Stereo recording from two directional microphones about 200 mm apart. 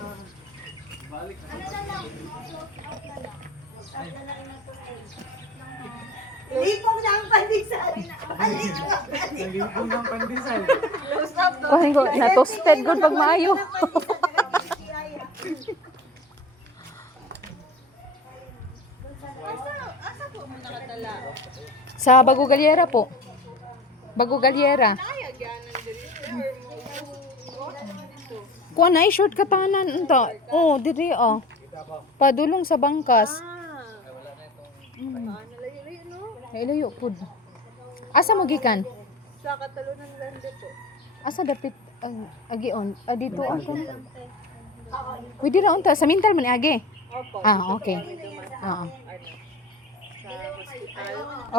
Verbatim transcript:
Lipong ng pandesal. Lipong ng pandesal. Kuhanin ko, na-toasted good pag maayo. Asa po mo nakatala? Sa Bago Galyera po. Bago Galyera. Kuha na, i-short ka tanan. Oh, diri oh. Padulong sa bangkas. Hmm. Nailayo po. Asa mo gikan? Sa Katalunan Grande po. Asa dapit uh, agi on? Ah, dito ako. Pwede ra unta sa mental man agi. Opo. Ah, okay. Ah. Sa hospital.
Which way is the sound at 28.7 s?
45° left (ahead or behind).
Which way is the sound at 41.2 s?
40° left (ahead or behind).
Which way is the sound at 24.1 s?
50° left (ahead or behind).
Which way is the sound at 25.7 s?
40° right (ahead or behind).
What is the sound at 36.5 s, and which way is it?
A woman's voice, 45° left (ahead or behind).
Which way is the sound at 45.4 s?
40° left (ahead or behind).